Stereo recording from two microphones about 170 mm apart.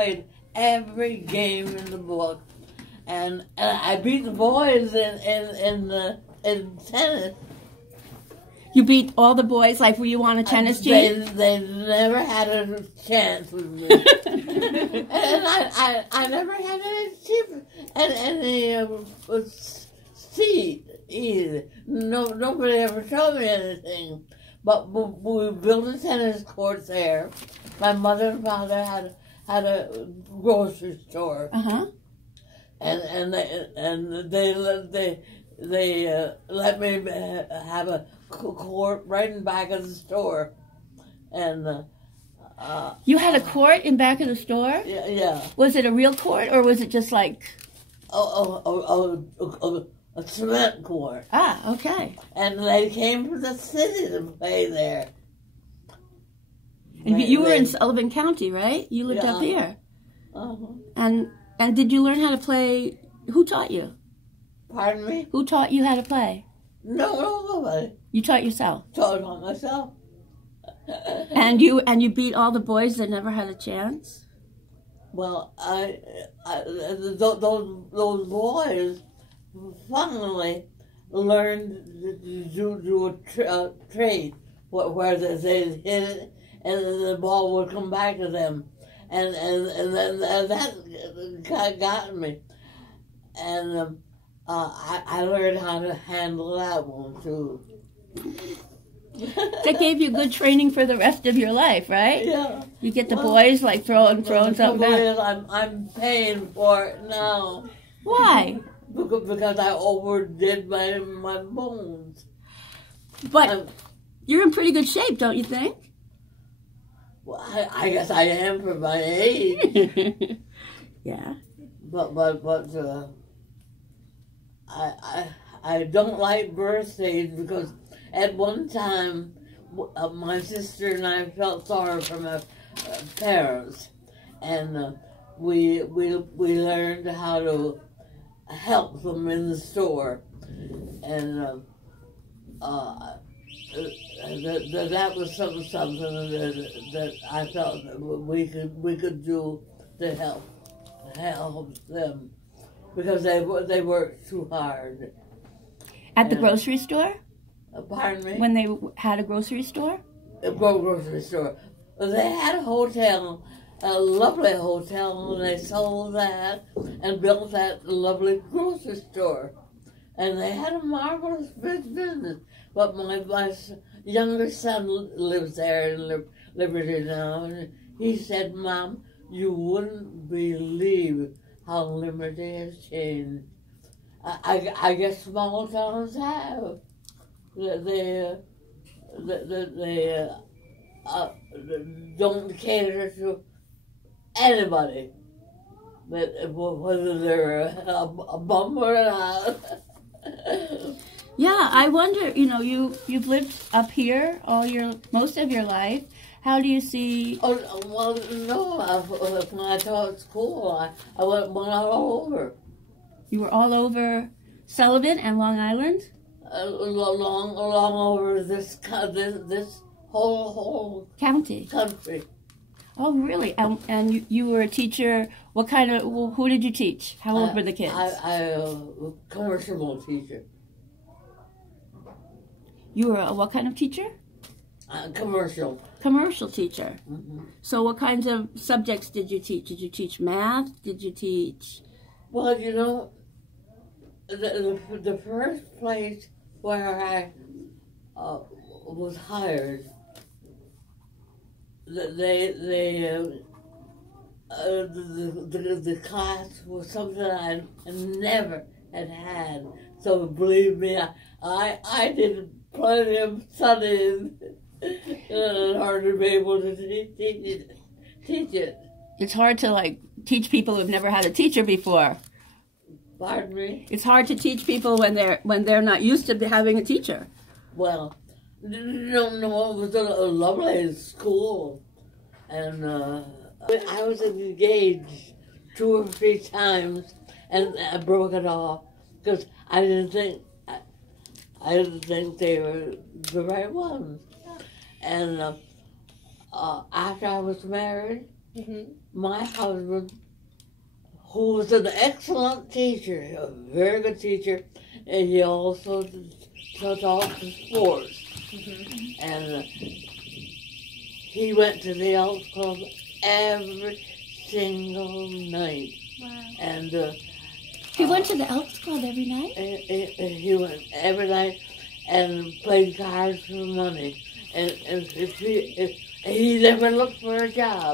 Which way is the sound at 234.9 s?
25° left (ahead or behind).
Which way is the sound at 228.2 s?
25° left (ahead or behind).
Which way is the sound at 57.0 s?
40° right (ahead or behind).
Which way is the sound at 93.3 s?
20° left (ahead or behind).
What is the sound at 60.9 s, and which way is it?
A woman's voice, 30° right (ahead or behind).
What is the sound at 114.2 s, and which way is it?
A woman's voice, 30° right (ahead or behind).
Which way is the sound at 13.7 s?
35° right (ahead or behind).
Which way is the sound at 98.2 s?
35° right (ahead or behind).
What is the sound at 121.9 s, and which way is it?
A man's voice, 25° left (ahead or behind).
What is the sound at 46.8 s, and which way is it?
Speech, 45° right (ahead or behind).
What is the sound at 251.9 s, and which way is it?
Speech, 25° left (ahead or behind).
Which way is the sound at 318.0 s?
35° right (ahead or behind).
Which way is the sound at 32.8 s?
20° left (ahead or behind).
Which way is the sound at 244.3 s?
25° left (ahead or behind).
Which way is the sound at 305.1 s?
25° left (ahead or behind).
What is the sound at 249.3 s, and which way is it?
Speech, 25° left (ahead or behind).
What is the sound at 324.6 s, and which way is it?
Speech, 25° left (ahead or behind).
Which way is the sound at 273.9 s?
40° right (ahead or behind).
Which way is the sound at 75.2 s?
20° left (ahead or behind).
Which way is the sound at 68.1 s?
50° right (ahead or behind).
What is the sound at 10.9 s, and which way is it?
Speech, 20° left (ahead or behind).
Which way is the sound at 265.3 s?
25° left (ahead or behind).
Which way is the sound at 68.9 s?
20° left (ahead or behind).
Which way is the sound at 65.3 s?
40° right (ahead or behind).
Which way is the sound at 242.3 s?
25° left (ahead or behind).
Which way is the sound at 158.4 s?
50° right (ahead or behind).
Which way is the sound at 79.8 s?
20° left (ahead or behind).